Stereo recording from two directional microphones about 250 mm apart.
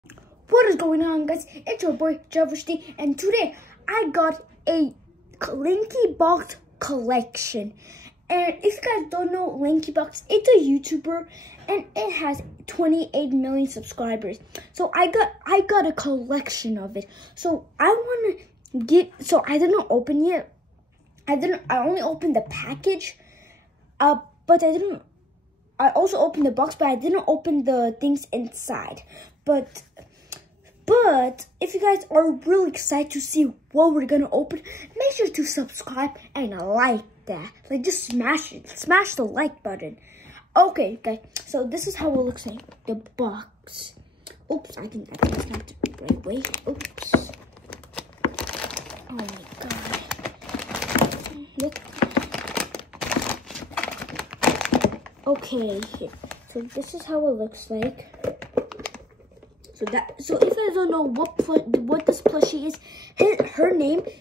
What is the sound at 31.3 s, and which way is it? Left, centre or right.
A woman's voice, centre.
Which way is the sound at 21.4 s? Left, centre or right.
Centre.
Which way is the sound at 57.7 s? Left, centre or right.
Centre.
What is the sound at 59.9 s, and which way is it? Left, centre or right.
Speech, centre.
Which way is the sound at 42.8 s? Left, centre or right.
Centre.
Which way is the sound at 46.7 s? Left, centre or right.
Right.